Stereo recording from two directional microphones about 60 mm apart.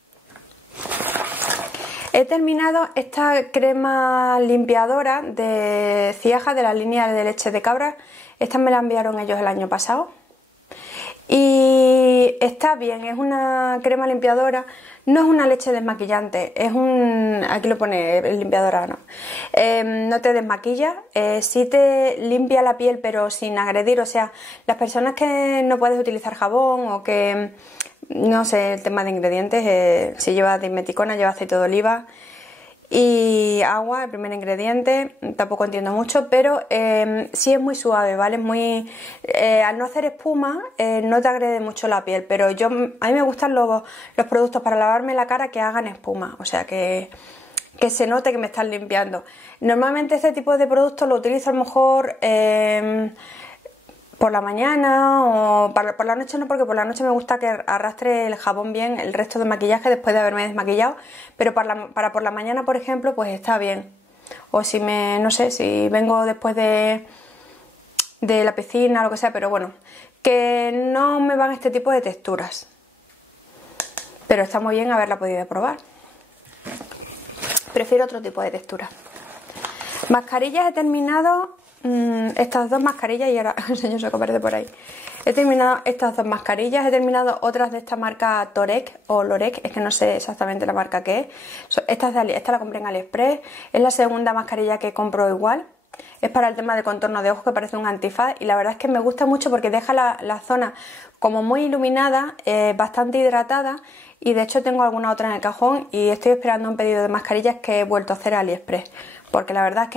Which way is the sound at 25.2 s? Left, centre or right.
Left.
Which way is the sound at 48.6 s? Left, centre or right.
Left.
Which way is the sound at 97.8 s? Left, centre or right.
Left.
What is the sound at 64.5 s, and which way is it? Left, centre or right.
Speech, left.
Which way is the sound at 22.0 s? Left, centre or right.
Left.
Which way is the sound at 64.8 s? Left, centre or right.
Left.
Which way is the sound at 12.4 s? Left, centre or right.
Left.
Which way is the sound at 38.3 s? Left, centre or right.
Left.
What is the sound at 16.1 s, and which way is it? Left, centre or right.
Speech, left.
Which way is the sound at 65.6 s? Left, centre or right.
Left.